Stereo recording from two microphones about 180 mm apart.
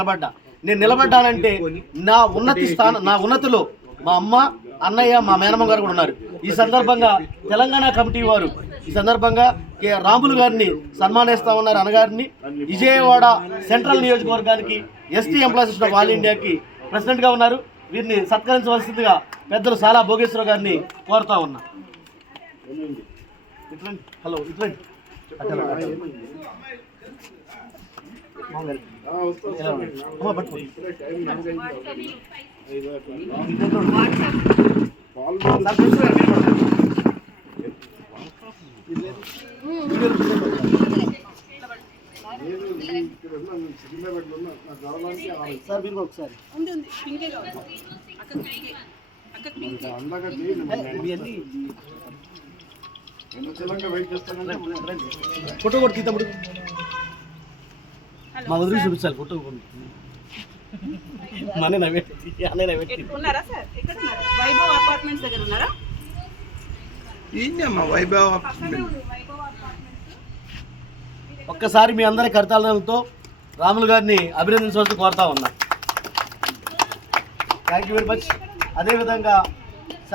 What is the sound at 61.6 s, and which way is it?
Speech, 45° left (ahead or behind).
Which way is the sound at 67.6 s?
75° left (ahead or behind).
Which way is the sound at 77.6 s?
20° left (ahead or behind).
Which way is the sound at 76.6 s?
20° left (ahead or behind).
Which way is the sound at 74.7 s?
Centre (ahead or behind).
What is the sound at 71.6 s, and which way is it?
Speech, 5° right (ahead or behind).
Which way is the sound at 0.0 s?
20° right (ahead or behind).